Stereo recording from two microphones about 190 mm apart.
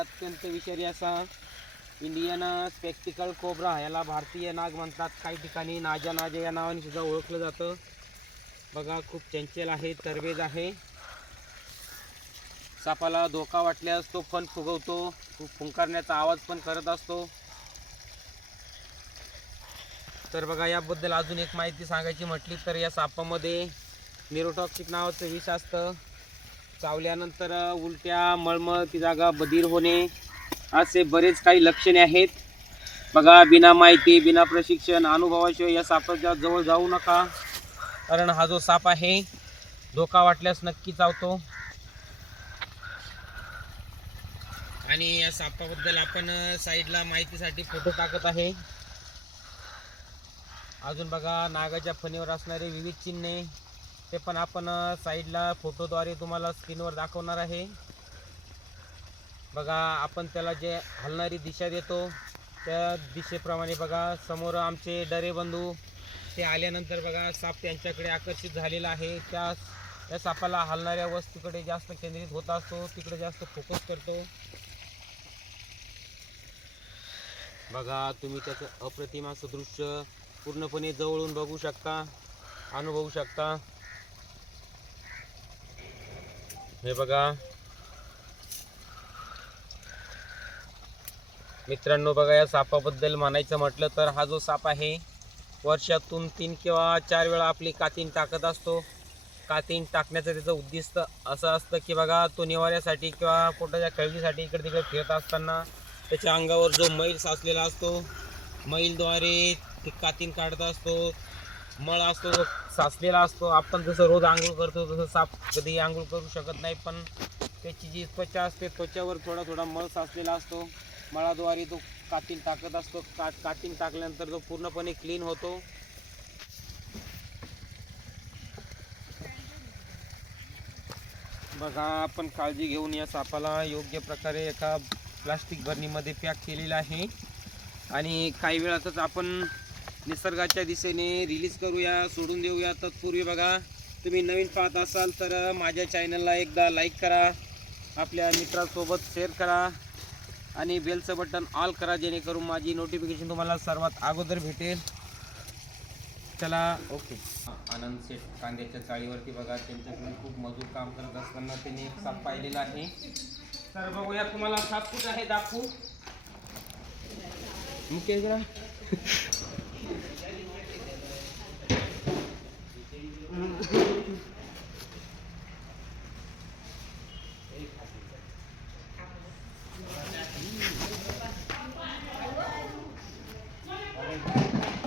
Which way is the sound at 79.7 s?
30° right (ahead or behind).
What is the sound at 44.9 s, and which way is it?
Speech, 50° left (ahead or behind).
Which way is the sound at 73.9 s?
65° right (ahead or behind).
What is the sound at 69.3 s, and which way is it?
Speech, 5° right (ahead or behind).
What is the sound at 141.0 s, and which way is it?
Speech, 35° right (ahead or behind).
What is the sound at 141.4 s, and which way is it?
Speech, 55° right (ahead or behind).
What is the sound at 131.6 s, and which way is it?
Speech, 10° left (ahead or behind).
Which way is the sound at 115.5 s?
20° left (ahead or behind).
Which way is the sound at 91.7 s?
Centre (ahead or behind).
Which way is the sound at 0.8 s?
35° right (ahead or behind).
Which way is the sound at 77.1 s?
5° right (ahead or behind).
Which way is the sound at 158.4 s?
5° left (ahead or behind).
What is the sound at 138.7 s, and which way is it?
Speech, 5° right (ahead or behind).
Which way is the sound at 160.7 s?
10° left (ahead or behind).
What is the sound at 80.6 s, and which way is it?
Speech, 10° right (ahead or behind).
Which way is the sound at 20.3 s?
10° right (ahead or behind).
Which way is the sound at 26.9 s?
15° right (ahead or behind).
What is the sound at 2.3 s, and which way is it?
Speech, 15° right (ahead or behind).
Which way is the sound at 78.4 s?
15° right (ahead or behind).